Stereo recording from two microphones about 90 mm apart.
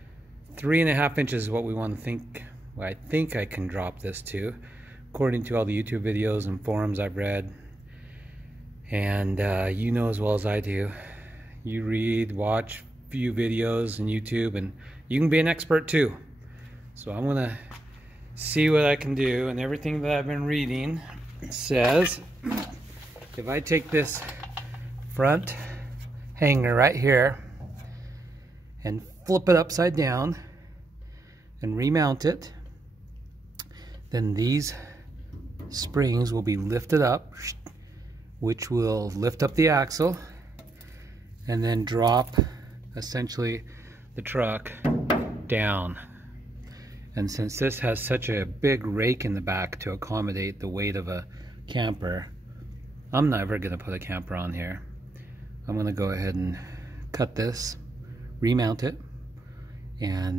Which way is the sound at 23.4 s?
30° right (ahead or behind).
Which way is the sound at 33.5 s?
50° right (ahead or behind).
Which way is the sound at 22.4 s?
10° right (ahead or behind).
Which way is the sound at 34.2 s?
40° right (ahead or behind).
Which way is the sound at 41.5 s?
45° right (ahead or behind).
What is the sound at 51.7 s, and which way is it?
Speech, 60° right (ahead or behind).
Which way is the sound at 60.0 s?
45° right (ahead or behind).